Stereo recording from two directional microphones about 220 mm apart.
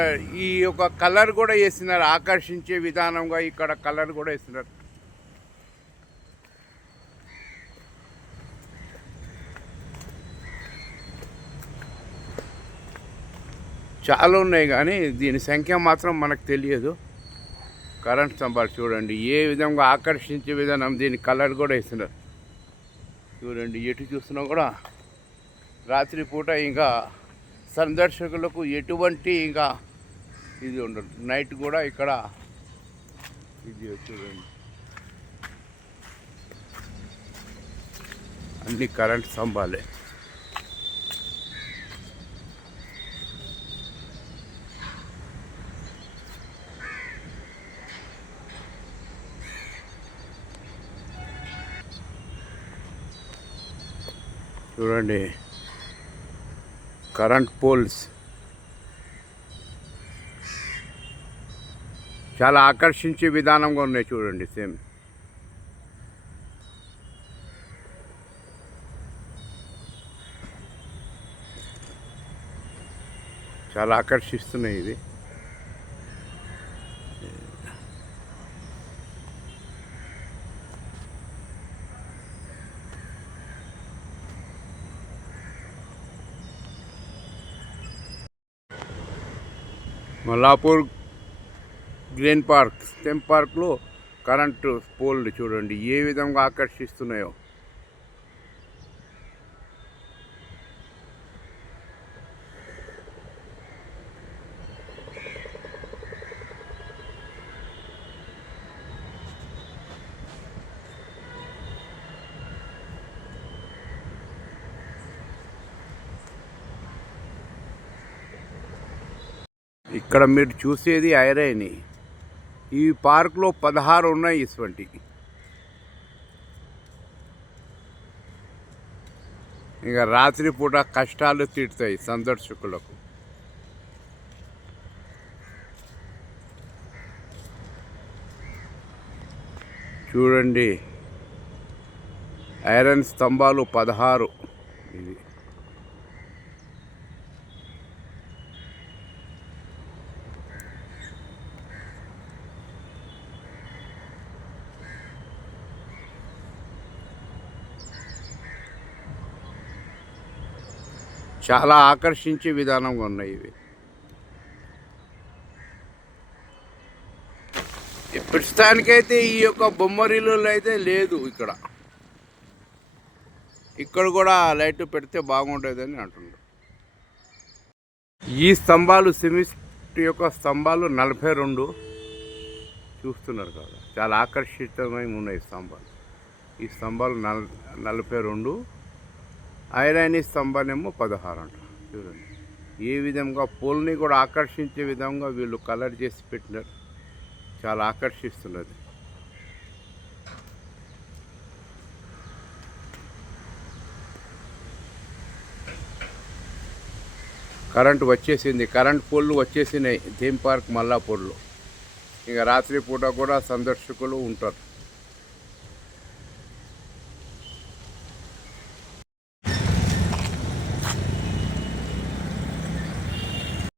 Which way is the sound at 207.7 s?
Centre (ahead or behind).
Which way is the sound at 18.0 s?
Centre (ahead or behind).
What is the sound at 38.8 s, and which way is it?
Speech, 5° right (ahead or behind).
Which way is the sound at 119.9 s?
5° left (ahead or behind).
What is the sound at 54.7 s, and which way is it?
Speech, 5° right (ahead or behind).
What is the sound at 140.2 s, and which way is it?
Speech, 10° left (ahead or behind).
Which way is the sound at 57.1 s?
Centre (ahead or behind).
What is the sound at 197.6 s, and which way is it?
Speech, centre (ahead or behind).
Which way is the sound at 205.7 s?
45° left (ahead or behind).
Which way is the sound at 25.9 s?
Centre (ahead or behind).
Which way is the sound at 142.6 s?
10° left (ahead or behind).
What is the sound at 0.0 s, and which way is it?
Speech, 10° right (ahead or behind).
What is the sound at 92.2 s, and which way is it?
Speech, 5° left (ahead or behind).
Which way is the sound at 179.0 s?
5° left (ahead or behind).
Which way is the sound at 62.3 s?
5° left (ahead or behind).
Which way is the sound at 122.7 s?
5° left (ahead or behind).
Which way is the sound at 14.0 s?
Centre (ahead or behind).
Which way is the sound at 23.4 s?
Centre (ahead or behind).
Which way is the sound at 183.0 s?
5° left (ahead or behind).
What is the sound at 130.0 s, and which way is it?
Speech, 5° right (ahead or behind).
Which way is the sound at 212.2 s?
Centre (ahead or behind).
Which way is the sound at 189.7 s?
5° left (ahead or behind).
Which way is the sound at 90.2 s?
Centre (ahead or behind).